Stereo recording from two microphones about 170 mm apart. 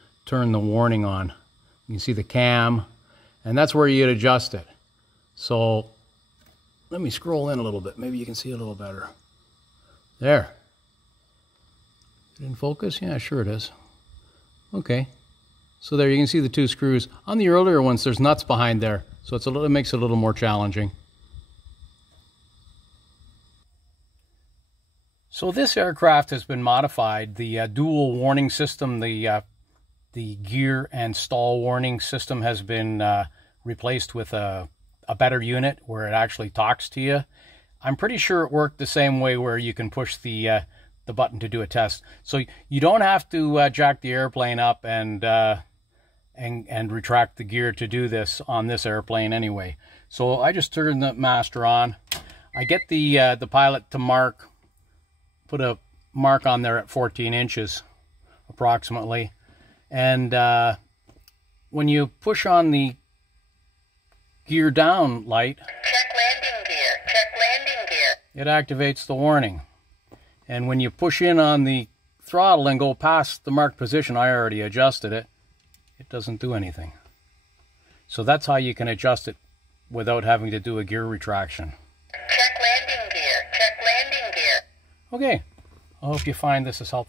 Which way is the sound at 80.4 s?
10° right (ahead or behind).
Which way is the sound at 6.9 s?
Centre (ahead or behind).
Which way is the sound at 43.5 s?
10° right (ahead or behind).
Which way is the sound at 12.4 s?
Centre (ahead or behind).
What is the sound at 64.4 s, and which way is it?
Speech, 10° right (ahead or behind).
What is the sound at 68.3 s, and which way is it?
Speech, 10° right (ahead or behind).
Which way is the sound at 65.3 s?
10° right (ahead or behind).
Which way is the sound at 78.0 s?
15° right (ahead or behind).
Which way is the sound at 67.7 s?
10° left (ahead or behind).